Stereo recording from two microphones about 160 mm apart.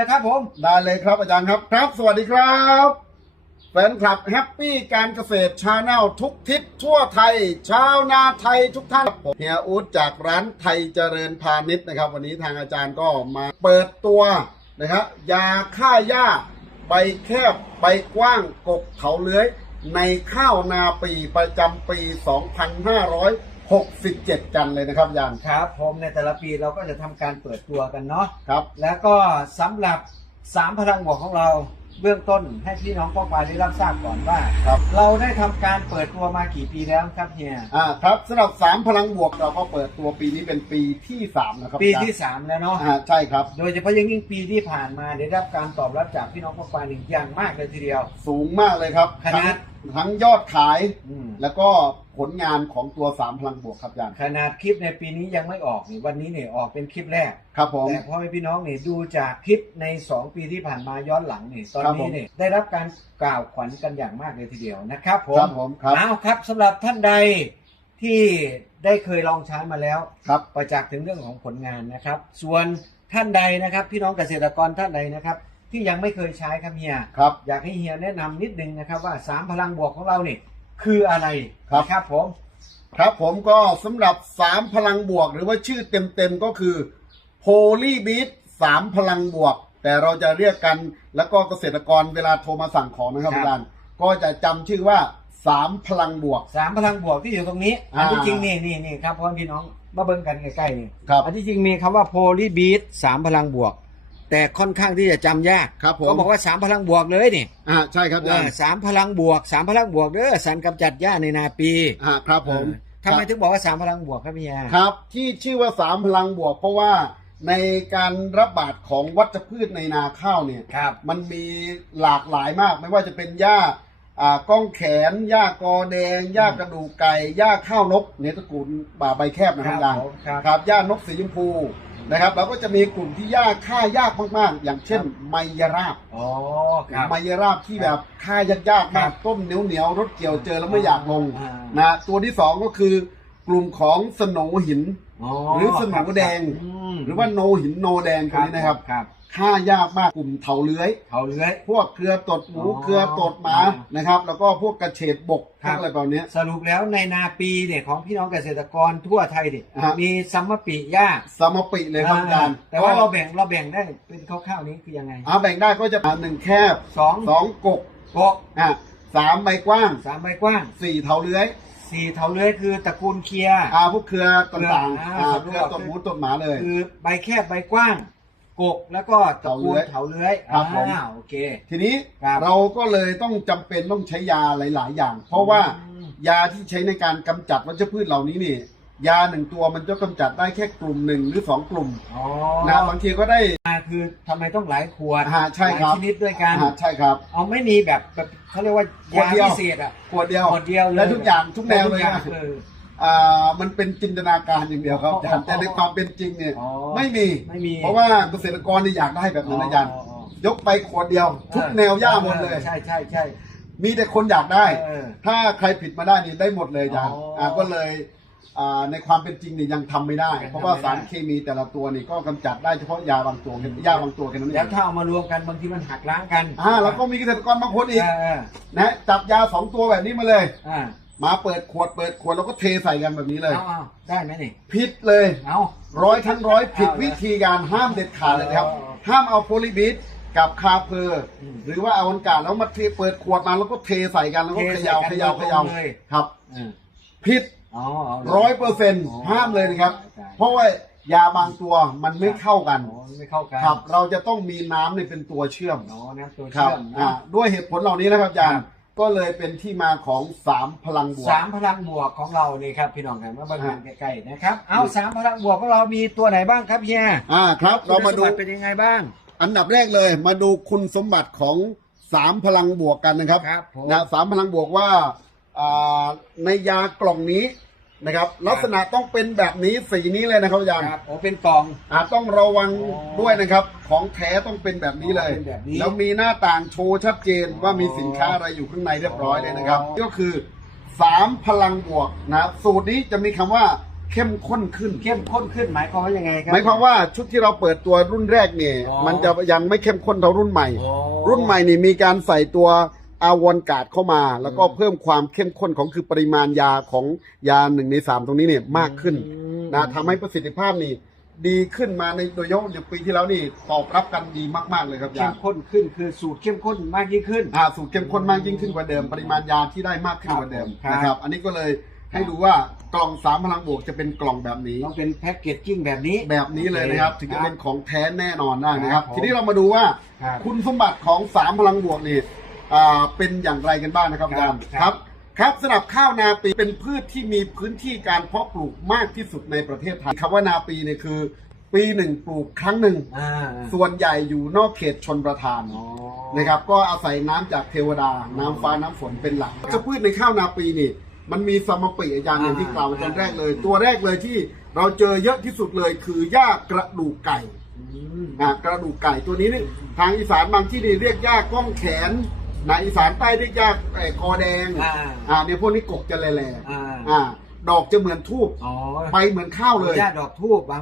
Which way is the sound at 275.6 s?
15° right (ahead or behind).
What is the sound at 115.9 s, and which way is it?
Speech, 15° right (ahead or behind).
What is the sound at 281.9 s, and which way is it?
Speech, 10° left (ahead or behind).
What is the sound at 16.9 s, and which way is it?
Speech, 15° right (ahead or behind).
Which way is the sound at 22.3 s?
15° left (ahead or behind).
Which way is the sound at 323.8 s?
Centre (ahead or behind).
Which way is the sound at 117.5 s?
10° left (ahead or behind).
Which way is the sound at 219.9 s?
15° right (ahead or behind).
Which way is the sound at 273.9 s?
35° right (ahead or behind).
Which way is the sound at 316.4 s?
40° left (ahead or behind).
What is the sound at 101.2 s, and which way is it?
Speech, 35° left (ahead or behind).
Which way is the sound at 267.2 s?
45° right (ahead or behind).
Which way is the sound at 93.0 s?
15° right (ahead or behind).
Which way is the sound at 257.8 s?
10° right (ahead or behind).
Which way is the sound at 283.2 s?
10° right (ahead or behind).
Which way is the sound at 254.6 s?
20° right (ahead or behind).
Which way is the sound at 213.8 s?
20° right (ahead or behind).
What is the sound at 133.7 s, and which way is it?
Speech, 15° right (ahead or behind).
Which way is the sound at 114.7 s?
30° right (ahead or behind).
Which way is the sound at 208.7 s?
5° right (ahead or behind).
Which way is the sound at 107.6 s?
85° right.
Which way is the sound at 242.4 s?
15° right (ahead or behind).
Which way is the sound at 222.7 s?
10° right (ahead or behind).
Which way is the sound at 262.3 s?
50° left (ahead or behind).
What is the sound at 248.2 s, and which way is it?
Speech, 5° right (ahead or behind).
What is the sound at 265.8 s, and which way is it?
A man's voice, 65° left (ahead or behind).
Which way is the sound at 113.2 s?
65° left (ahead or behind).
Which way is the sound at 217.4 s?
10° left (ahead or behind).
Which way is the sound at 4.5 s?
10° right (ahead or behind).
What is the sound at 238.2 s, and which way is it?
A man's voice, 10° left (ahead or behind).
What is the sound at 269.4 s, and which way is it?
Speech, 75° right (ahead or behind).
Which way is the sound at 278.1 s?
10° right (ahead or behind).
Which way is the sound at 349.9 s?
10° right (ahead or behind).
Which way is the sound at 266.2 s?
80° left.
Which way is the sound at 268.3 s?
90° left.